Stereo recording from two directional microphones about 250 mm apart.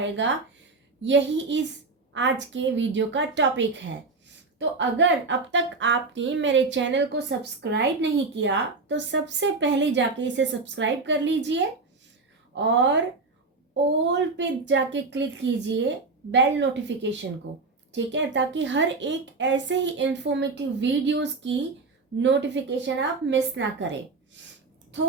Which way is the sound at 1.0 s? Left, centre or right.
Right.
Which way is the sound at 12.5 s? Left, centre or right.
Right.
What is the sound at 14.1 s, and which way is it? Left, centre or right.
A woman's voice, right.